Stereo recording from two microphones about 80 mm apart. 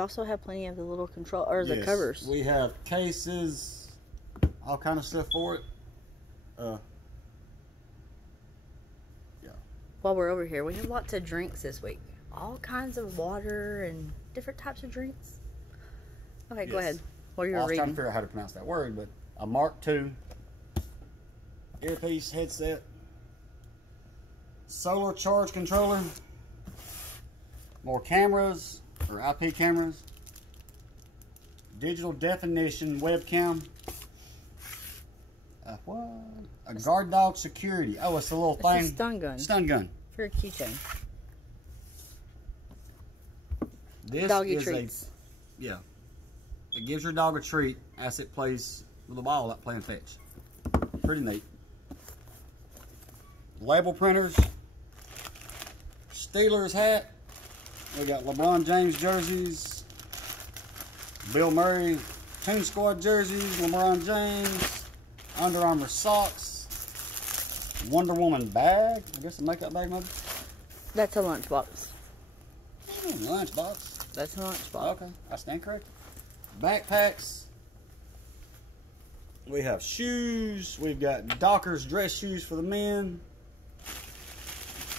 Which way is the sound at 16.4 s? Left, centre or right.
Centre.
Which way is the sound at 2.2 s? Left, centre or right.
Right.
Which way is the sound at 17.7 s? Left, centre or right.
Right.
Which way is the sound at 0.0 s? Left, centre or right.
Centre.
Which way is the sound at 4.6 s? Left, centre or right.
Right.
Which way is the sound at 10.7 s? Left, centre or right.
Centre.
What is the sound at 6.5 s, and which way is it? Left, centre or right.
Speech, right.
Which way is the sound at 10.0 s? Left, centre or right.
Centre.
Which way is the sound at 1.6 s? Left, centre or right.
Right.